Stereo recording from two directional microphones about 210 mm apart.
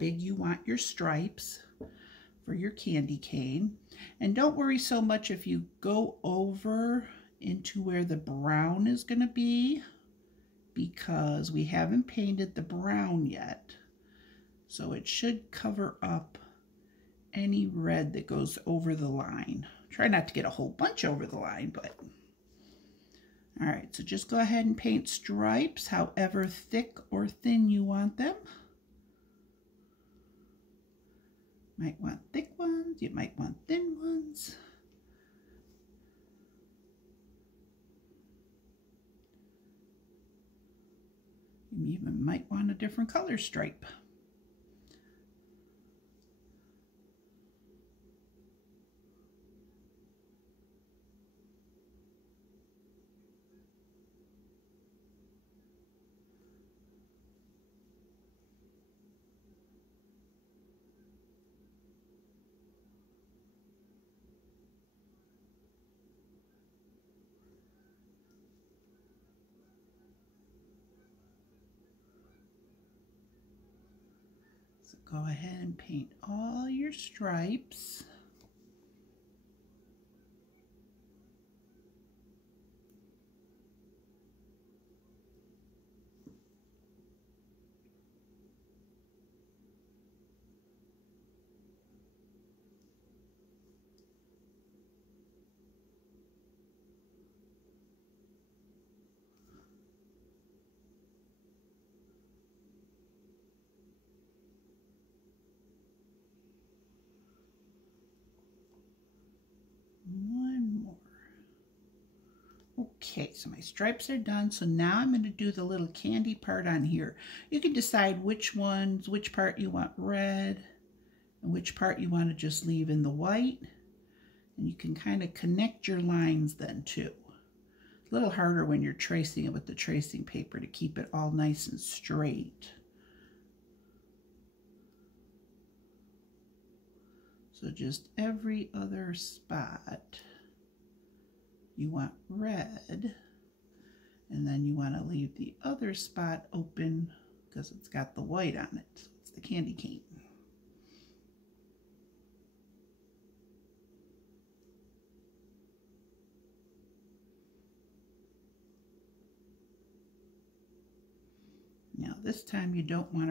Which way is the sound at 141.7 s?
45° left (ahead or behind).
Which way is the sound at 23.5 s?
45° left (ahead or behind).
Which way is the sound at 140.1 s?
45° left (ahead or behind).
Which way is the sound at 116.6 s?
45° left (ahead or behind).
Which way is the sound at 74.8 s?
45° left (ahead or behind).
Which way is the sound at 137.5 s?
45° left (ahead or behind).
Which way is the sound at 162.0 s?
45° left (ahead or behind).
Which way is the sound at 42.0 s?
45° left (ahead or behind).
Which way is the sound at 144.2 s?
45° left (ahead or behind).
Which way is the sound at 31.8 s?
45° left (ahead or behind).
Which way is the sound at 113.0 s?
45° left (ahead or behind).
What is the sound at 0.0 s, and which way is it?
Speech, 50° left (ahead or behind).